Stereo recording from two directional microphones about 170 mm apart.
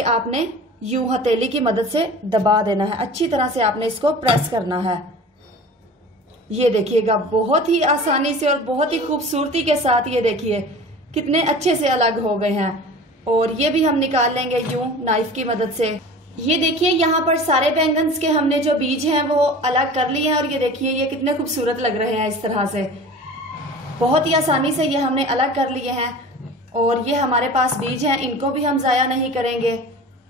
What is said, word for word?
आपने यूं हथेली की मदद से दबा देना है, अच्छी तरह से आपने इसको प्रेस करना है। ये देखिएगा बहुत ही आसानी से और बहुत ही खूबसूरती के साथ ये देखिए कितने अच्छे से अलग हो गए हैं। और ये भी हम निकाल लेंगे यूं नाइफ की मदद से। ये देखिए यहाँ पर सारे बैंगन्स के हमने जो बीज हैं वो अलग कर लिए हैं और ये देखिए ये कितने खूबसूरत लग रहे हैं इस तरह से। बहुत ही आसानी से ये हमने अलग कर लिए हैं और ये हमारे पास बीज हैं, इनको भी हम जाया नहीं करेंगे।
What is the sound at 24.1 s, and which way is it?
A woman's voice, 40° right (ahead or behind).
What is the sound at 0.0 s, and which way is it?
A woman's voice, 40° right (ahead or behind).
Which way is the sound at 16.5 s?
40° right (ahead or behind).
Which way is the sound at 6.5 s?
40° right (ahead or behind).